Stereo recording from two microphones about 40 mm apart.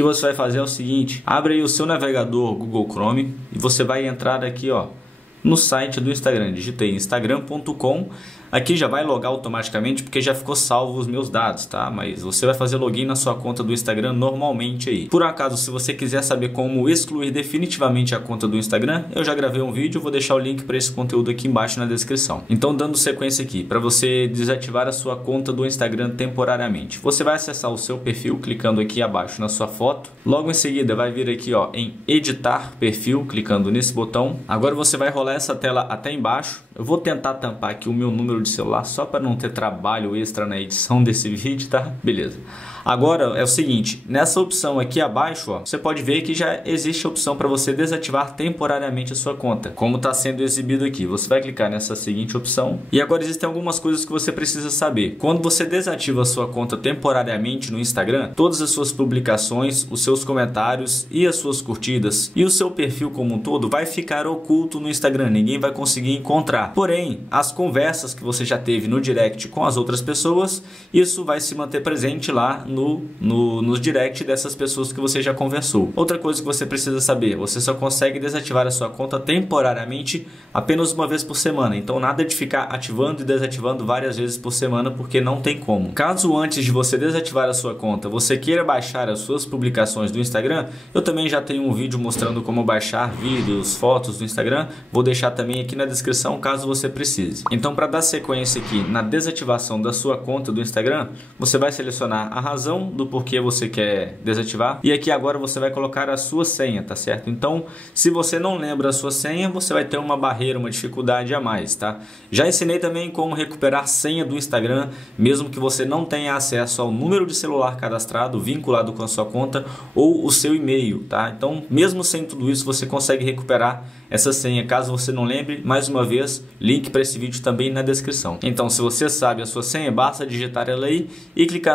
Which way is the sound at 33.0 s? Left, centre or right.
Left.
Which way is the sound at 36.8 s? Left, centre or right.
Left.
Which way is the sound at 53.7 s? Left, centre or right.
Left.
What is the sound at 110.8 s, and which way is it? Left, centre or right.
Speech, left.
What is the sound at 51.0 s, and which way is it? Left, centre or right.
A man's voice, left.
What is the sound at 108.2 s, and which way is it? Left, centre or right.
Speech, centre.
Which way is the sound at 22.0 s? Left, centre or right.
Left.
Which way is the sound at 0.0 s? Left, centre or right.
Left.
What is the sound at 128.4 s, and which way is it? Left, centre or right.
Speech, centre.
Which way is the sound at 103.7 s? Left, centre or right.
Centre.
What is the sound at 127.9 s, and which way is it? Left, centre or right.
Speech, left.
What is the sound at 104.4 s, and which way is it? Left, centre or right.
Speech, left.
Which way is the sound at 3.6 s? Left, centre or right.
Left.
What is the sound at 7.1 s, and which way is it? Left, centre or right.
Speech, centre.